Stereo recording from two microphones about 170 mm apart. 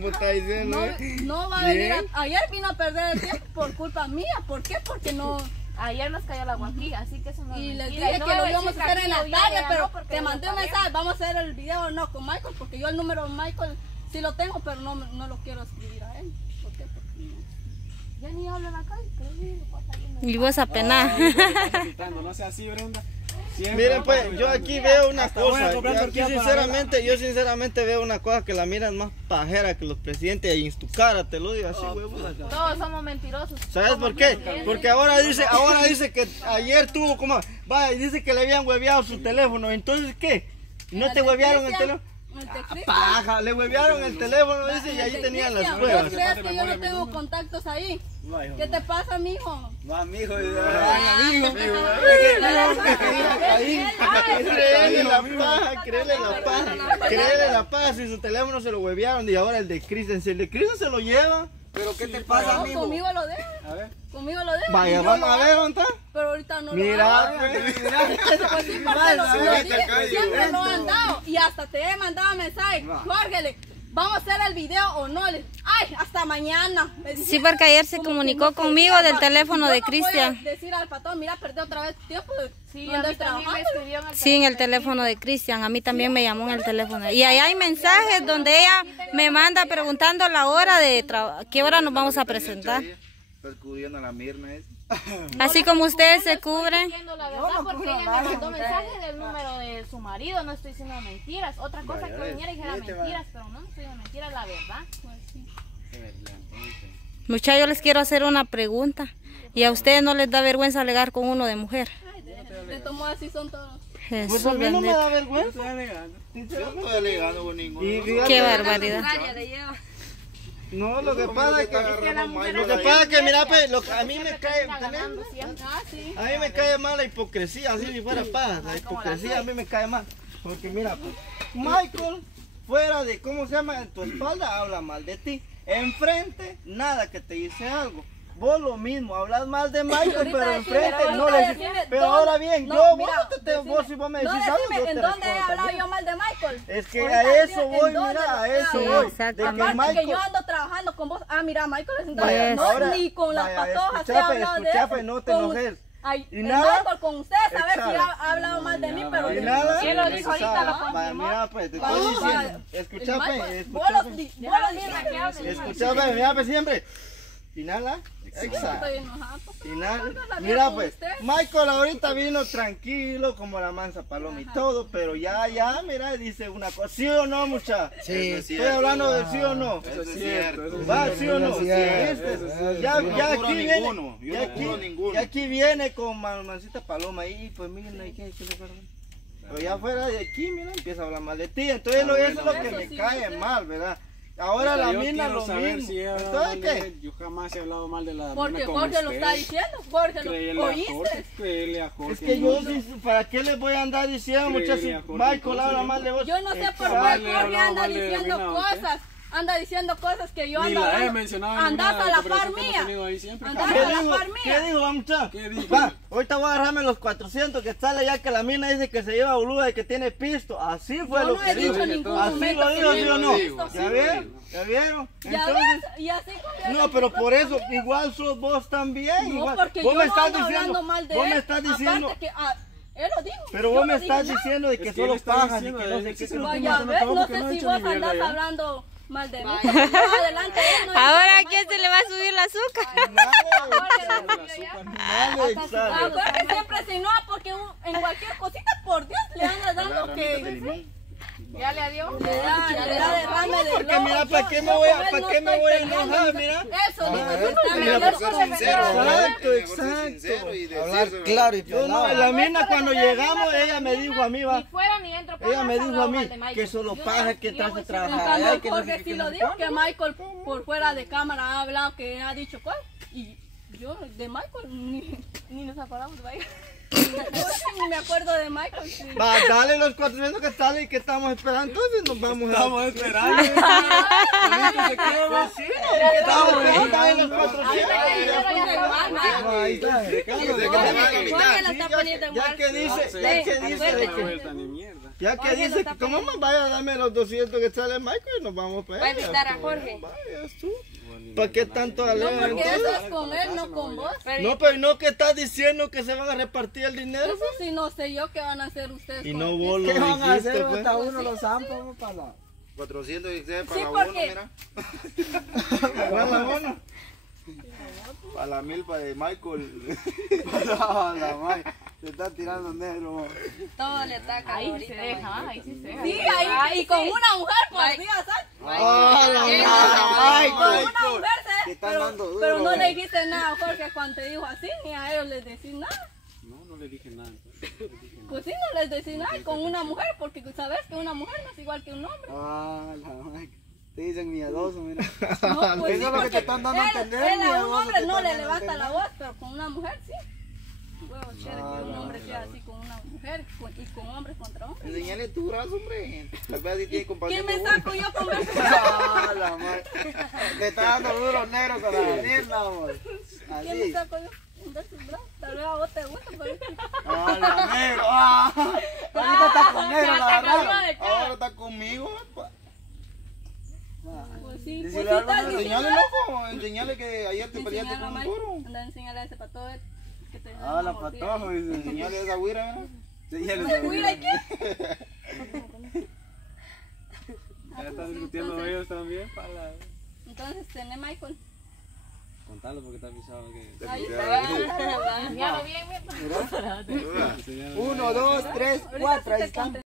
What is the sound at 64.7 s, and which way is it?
A man's voice, 75° right (ahead or behind).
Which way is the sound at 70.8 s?
30° right (ahead or behind).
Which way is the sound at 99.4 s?
5° left (ahead or behind).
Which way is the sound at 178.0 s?
65° right (ahead or behind).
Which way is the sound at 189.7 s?
25° right (ahead or behind).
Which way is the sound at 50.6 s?
80° right.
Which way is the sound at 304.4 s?
70° right (ahead or behind).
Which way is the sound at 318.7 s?
40° right (ahead or behind).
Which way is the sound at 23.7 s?
70° right (ahead or behind).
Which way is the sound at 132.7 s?
35° right (ahead or behind).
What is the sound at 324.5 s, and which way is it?
A woman's voice, 5° left (ahead or behind).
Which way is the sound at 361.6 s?
50° right (ahead or behind).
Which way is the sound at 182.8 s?
10° left (ahead or behind).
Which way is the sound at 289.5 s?
75° right (ahead or behind).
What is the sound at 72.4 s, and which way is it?
Speech, 30° right (ahead or behind).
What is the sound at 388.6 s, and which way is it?
Speech, 15° right (ahead or behind).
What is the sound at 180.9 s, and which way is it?
A man's voice, 10° left (ahead or behind).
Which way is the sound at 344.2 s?
60° right (ahead or behind).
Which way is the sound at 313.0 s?
85° right.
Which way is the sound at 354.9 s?
70° right (ahead or behind).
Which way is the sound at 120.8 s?
70° right (ahead or behind).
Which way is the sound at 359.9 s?
85° right.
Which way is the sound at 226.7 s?
65° right (ahead or behind).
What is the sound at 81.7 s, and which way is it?
A woman's voice, 30° right (ahead or behind).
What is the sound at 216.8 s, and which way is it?
Speech, 15° right (ahead or behind).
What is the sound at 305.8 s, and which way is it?
Speech, 75° right (ahead or behind).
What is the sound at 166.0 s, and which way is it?
A man's voice, 35° right (ahead or behind).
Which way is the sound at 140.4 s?
5° left (ahead or behind).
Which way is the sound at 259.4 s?
90° right.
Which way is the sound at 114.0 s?
10° right (ahead or behind).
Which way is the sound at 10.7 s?
20° right (ahead or behind).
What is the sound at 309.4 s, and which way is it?
Speech, 70° right (ahead or behind).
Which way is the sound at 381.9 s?
45° right (ahead or behind).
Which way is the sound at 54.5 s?
80° right.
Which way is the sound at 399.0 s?
20° right (ahead or behind).